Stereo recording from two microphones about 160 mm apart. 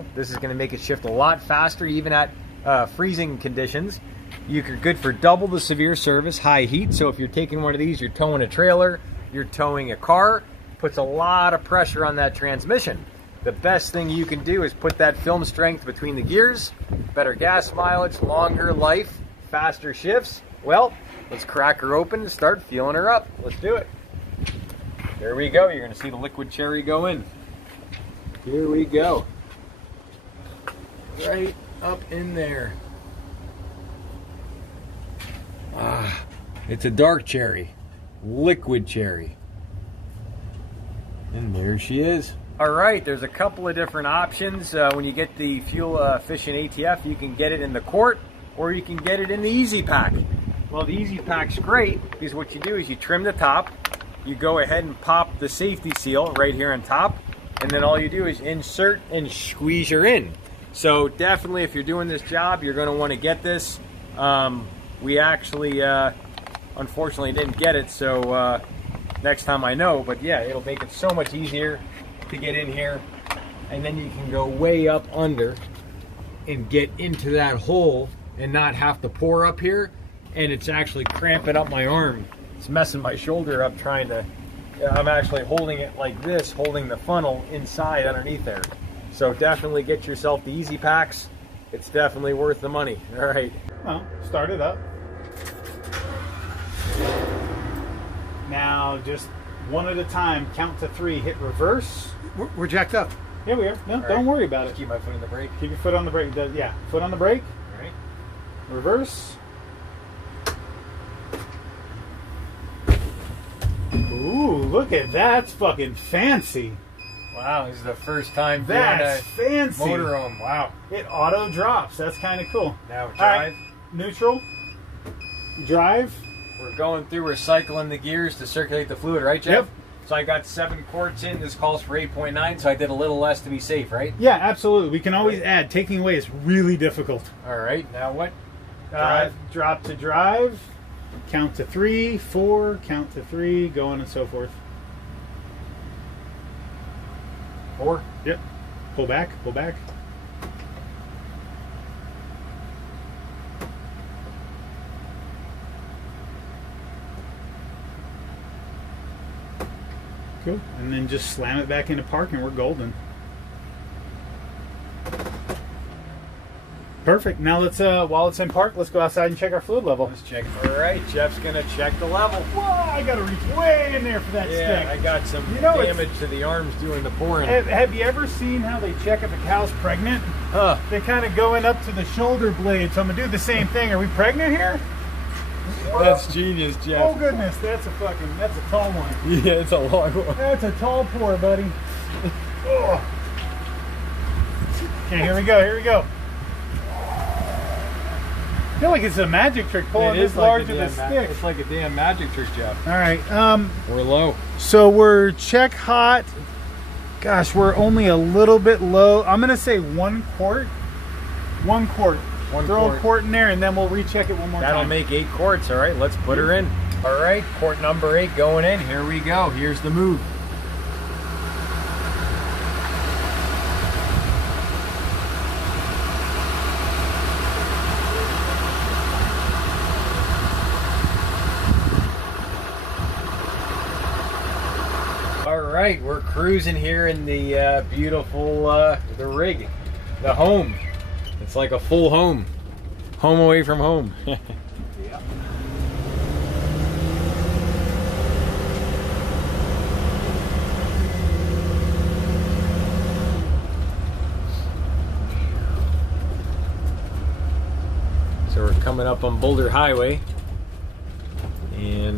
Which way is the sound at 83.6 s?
20° left (ahead or behind).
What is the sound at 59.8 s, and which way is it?
Speech, 90° left.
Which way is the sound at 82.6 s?
20° left (ahead or behind).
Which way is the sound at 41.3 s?
40° left (ahead or behind).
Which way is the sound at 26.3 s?
20° left (ahead or behind).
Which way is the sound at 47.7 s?
15° left (ahead or behind).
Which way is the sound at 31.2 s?
55° left (ahead or behind).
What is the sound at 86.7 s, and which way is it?
Speech, 15° left (ahead or behind).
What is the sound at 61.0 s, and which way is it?
Speech, 25° left (ahead or behind).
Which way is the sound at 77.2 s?
90° left.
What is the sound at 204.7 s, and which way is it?
Speech, 5° left (ahead or behind).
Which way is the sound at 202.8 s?
10° left (ahead or behind).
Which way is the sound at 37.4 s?
50° left (ahead or behind).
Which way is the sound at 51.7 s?
15° left (ahead or behind).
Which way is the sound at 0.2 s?
20° left (ahead or behind).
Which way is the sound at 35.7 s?
90° left.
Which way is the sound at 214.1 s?
25° right (ahead or behind).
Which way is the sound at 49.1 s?
20° left (ahead or behind).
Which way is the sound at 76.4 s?
80° left.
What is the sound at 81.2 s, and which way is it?
Speech, 80° left.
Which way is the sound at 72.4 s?
5° left (ahead or behind).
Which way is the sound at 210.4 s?
20° left (ahead or behind).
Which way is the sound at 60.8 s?
45° left (ahead or behind).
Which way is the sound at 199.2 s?
5° right (ahead or behind).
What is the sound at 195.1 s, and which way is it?
Speech, 5° right (ahead or behind).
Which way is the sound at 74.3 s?
20° left (ahead or behind).